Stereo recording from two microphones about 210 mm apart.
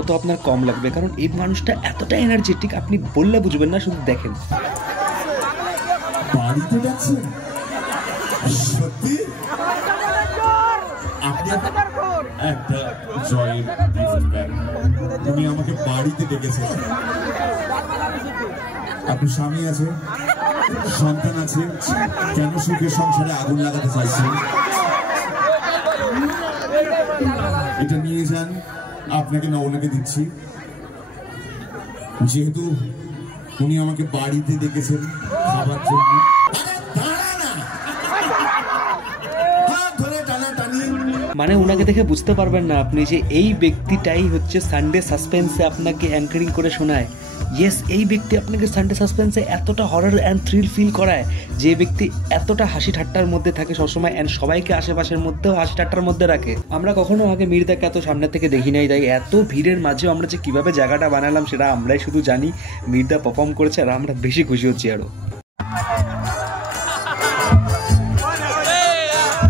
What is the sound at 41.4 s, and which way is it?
Speech, 60° right (ahead or behind).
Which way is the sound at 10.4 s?
15° right (ahead or behind).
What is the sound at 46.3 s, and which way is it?
Speech, 50° right (ahead or behind).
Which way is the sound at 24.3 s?
10° right (ahead or behind).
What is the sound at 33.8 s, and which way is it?
A man's voice, 25° left (ahead or behind).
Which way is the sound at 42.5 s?
50° right (ahead or behind).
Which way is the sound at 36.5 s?
25° left (ahead or behind).